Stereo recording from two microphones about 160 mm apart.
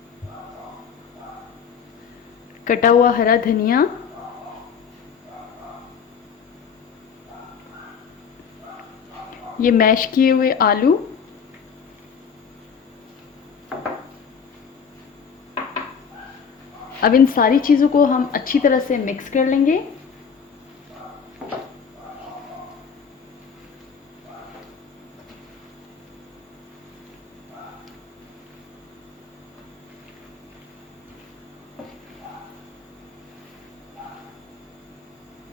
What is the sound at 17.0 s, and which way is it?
A woman's voice, 65° left (ahead or behind).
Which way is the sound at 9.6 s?
60° left (ahead or behind).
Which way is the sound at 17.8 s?
60° left (ahead or behind).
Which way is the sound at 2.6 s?
55° left (ahead or behind).